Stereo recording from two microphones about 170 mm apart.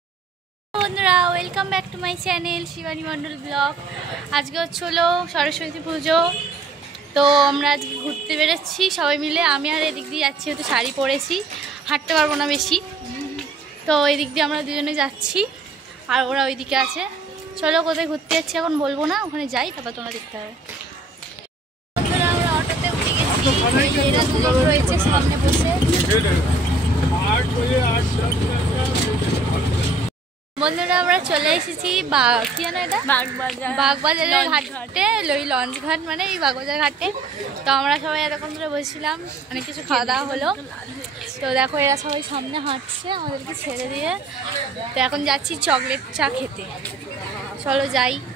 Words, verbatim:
বন্ধুরা welcome back to my channel Shivani Mondal blog. আজকে হচ্ছে হলো সরস্বতী পুজো, তো আমরা আজকে ঘুরতে বেরোচ্ছি সবাই মিলে। আমি আর এদিক দিয়ে যাচ্ছি, হয়তো শাড়ি পরেছি, হাঁটতে পারবো না বেশি, তো এদিক দিয়ে আমরা দুজনে যাচ্ছি আর ওরা ওইদিকে আছে। চলো কোথায় ঘুরতে যাচ্ছি এখন বলবো না, ওখানে যাই তারপর তোমরা দেখতে হবে। বন্ধুরা আমরা অটোতে উঠে গেছি, এরা দুজন রয়েছে সামনে বসে। বন্ধুরা আমরা চলে এসেছি কি জানো এটা বাগবাজার বাগবাজারের ঘাটে, ওই লঞ্চ ঘাট মানে এই বাগবাজার ঘাটে। তো আমরা সবাই এতক্ষণ ধরে বসেছিলাম, অনেক কিছু খাওয়া দাওয়া হলো। তো দেখো এরা সবাই সামনে হাঁটছে আমাদেরকে ছেড়ে দিয়ে। তো এখন যাচ্ছি চকলেট চা খেতে, চলো যাই।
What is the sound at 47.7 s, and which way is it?
A woman's voice, 5° right (ahead or behind).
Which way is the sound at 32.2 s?
Centre (ahead or behind).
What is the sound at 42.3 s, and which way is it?
A woman's voice, 30° right (ahead or behind).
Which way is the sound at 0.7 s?
5° right (ahead or behind).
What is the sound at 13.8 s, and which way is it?
A woman's voice, centre (ahead or behind).